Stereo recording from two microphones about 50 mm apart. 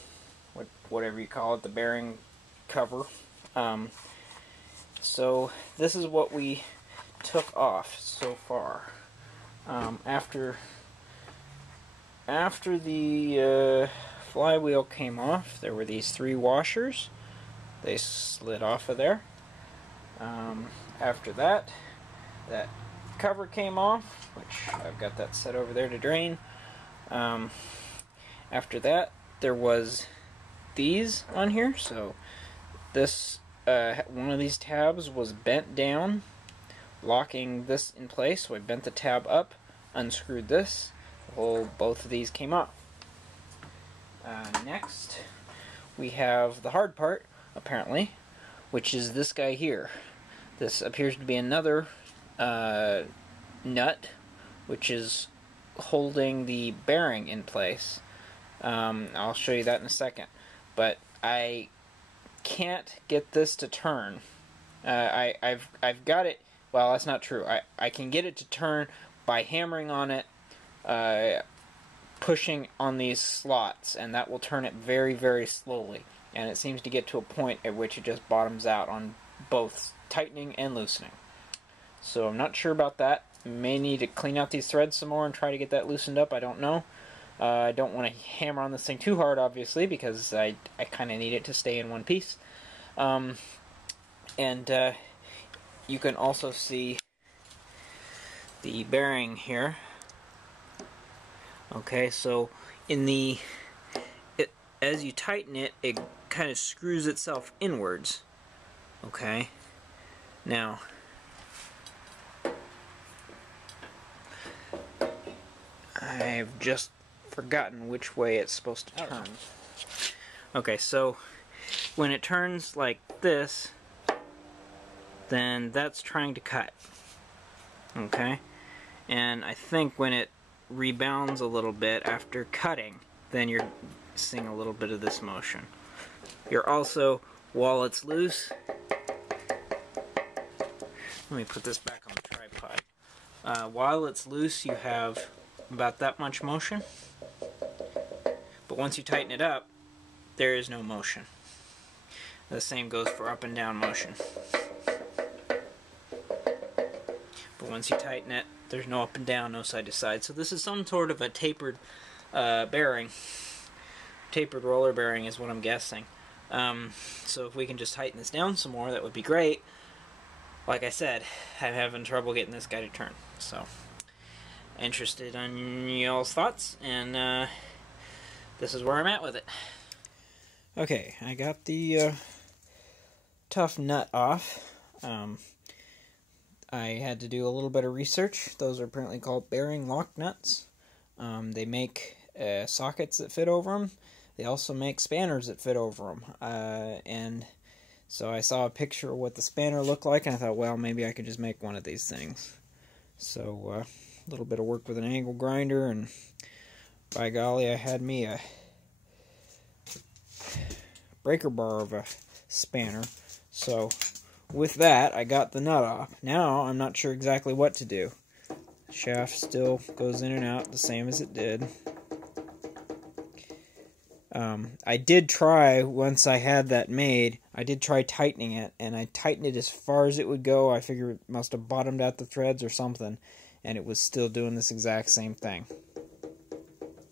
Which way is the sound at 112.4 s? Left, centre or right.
Left.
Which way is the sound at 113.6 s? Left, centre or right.
Centre.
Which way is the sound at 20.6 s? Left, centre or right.
Left.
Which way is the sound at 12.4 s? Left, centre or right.
Left.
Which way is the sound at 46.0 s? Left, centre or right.
Left.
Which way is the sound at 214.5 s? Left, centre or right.
Left.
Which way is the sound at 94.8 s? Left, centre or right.
Left.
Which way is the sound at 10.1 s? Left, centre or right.
Left.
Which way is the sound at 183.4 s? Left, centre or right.
Left.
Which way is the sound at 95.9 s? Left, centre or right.
Left.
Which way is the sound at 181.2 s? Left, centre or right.
Left.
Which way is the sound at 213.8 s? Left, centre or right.
Left.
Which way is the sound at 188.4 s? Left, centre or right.
Left.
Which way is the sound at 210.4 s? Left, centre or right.
Left.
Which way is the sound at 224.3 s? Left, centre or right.
Left.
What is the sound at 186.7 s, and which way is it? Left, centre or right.
Speech, left.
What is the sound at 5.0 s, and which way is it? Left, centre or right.
Speech, left.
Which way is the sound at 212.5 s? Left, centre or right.
Left.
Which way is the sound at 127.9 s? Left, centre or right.
Centre.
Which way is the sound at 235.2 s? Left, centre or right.
Left.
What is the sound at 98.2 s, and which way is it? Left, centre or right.
Speech, centre.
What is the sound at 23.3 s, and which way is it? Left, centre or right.
Speech, centre.